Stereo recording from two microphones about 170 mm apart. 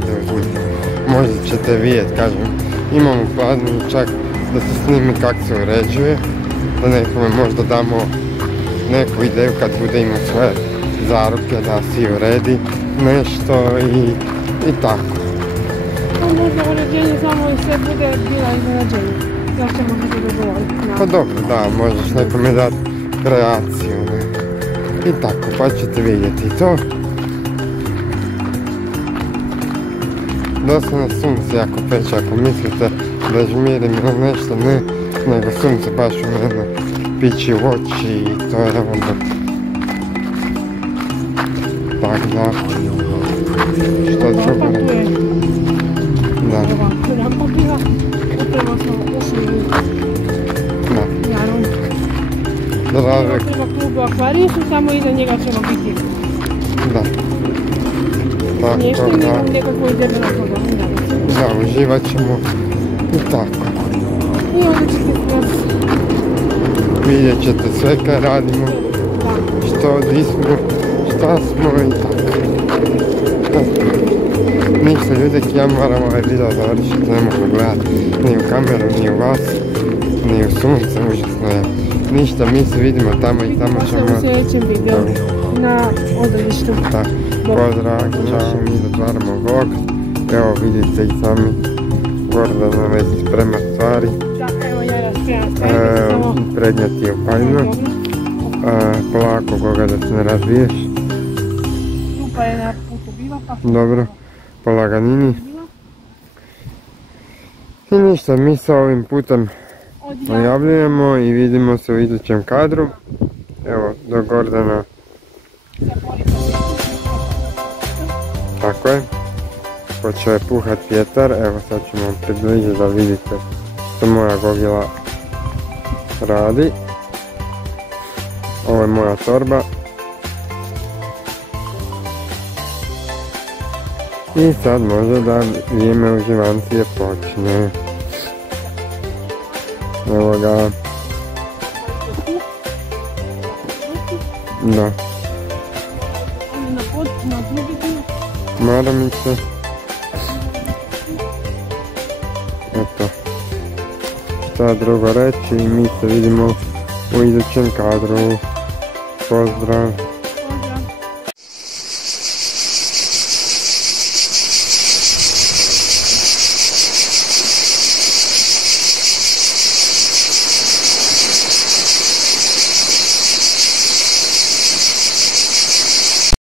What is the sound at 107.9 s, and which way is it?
Speech, 10° right (ahead or behind).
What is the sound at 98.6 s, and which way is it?
Speech, 10° right (ahead or behind).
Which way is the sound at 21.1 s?
5° right (ahead or behind).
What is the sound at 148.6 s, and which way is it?
Speech, 15° right (ahead or behind).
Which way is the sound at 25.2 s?
Centre (ahead or behind).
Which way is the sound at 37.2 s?
5° left (ahead or behind).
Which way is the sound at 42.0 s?
Centre (ahead or behind).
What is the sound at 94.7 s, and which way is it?
Music, 25° left (ahead or behind).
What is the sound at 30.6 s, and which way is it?
Speech, 5° right (ahead or behind).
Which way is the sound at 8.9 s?
Centre (ahead or behind).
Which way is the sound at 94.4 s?
10° left (ahead or behind).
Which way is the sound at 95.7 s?
5° right (ahead or behind).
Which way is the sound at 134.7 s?
15° right (ahead or behind).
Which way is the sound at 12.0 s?
Centre (ahead or behind).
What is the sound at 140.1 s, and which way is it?
Speech, 15° right (ahead or behind).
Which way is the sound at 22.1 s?
Centre (ahead or behind).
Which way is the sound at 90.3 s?
15° right (ahead or behind).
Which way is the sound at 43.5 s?
5° left (ahead or behind).